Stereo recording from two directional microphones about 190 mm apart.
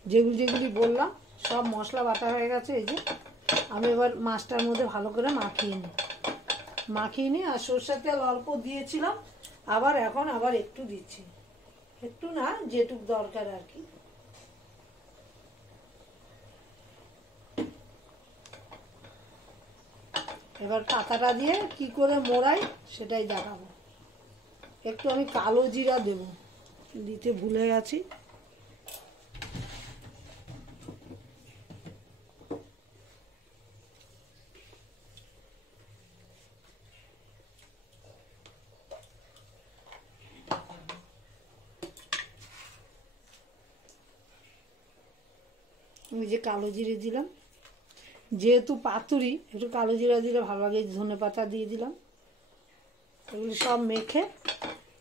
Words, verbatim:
যেগুলি যেগুলি বললাম সব মশলা বাটা হয়ে গেছে। এই যে আমি এবার মাছটার মধ্যে ভালো করে মাখিয়ে নিই মাখিয়ে নিই আর সরষের তেল অল্প দিয়েছিলাম, আবার এখন আবার একটু দিচ্ছি, একটু না যেটুক দরকার আর কি। এবার পাতাটা দিয়ে কি করে মোড়াই সেটাই দেখাবো। একটু আমি কালো জিরা দেব, দিতে ভুলে গেছি। আমি যে কালো জিরে দিলাম, যেহেতু পাতুরি একটু কালো জিরা দিলে ভালো লাগে, ধনে পাতা দিয়ে দিলাম। এগুলো সব মেখে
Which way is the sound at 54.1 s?
20° right (ahead or behind).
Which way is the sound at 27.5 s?
60° right (ahead or behind).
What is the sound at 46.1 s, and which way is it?
Speech, 40° right (ahead or behind).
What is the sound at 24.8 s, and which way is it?
Speech, 20° right (ahead or behind).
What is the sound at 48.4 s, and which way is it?
Speech, 35° right (ahead or behind).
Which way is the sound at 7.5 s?
15° right (ahead or behind).